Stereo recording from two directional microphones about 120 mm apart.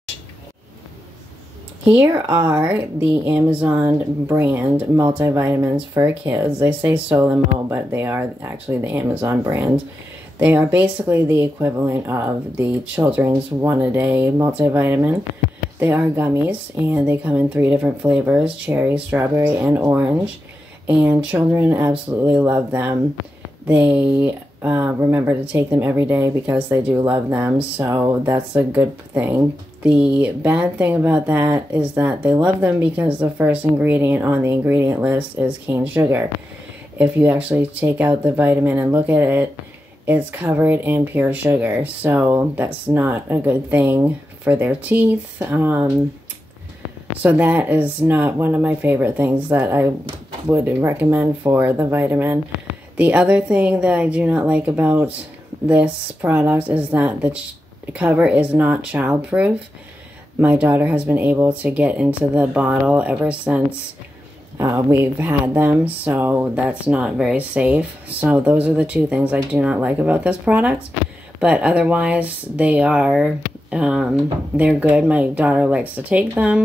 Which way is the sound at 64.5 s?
25° right (ahead or behind).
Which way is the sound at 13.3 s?
25° right (ahead or behind).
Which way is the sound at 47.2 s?
15° right (ahead or behind).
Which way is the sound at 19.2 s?
20° right (ahead or behind).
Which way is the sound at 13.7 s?
15° right (ahead or behind).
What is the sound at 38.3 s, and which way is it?
Speech, 15° right (ahead or behind).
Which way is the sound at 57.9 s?
15° right (ahead or behind).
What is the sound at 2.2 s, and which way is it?
Speech, 40° right (ahead or behind).